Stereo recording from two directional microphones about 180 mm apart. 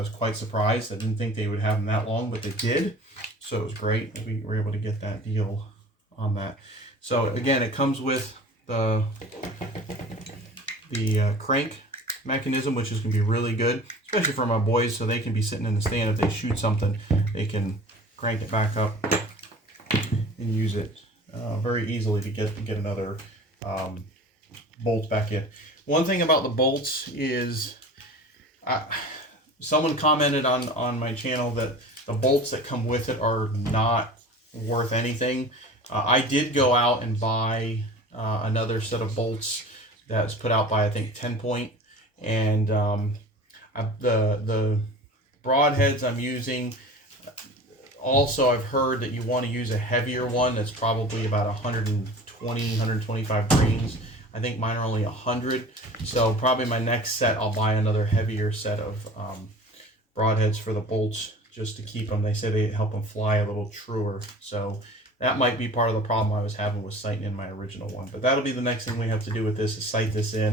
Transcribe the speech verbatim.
I was quite surprised. I didn't think they would have them that long, but they did. So it was great. We were able to get that deal on that. So again, it comes with the, the uh, crank mechanism, which is going to be really good, especially for my boys, so they can be sitting in the stand. If they shoot something, they can crank it back up and use it uh, very easily to get to get another um, bolt back in. One thing about the bolts is, I, someone commented on on my channel that the bolts that come with it are not worth anything. Uh, I did go out and buy uh, another set of bolts that's put out by, I think, ten point, and um, I, the the broadheads I'm using. Also, I've heard that you want to use a heavier one that's probably about one hundred twenty, one hundred twenty-five grains. I think mine are only one hundred, so probably my next set I'll buy another heavier set of um, broadheads for the bolts just to keep them. They say they help them fly a little truer, so that might be part of the problem I was having with sighting in my original one. But that'll be the next thing we have to do with this, is sight this in.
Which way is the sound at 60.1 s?
40° left (ahead or behind).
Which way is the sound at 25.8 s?
50° left (ahead or behind).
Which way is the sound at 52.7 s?
40° left (ahead or behind).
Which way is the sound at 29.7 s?
45° left (ahead or behind).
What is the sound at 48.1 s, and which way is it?
Speech, 45° left (ahead or behind).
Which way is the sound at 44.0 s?
50° left (ahead or behind).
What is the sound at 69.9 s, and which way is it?
Speech, 45° left (ahead or behind).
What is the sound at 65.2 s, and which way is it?
Speech, 35° left (ahead or behind).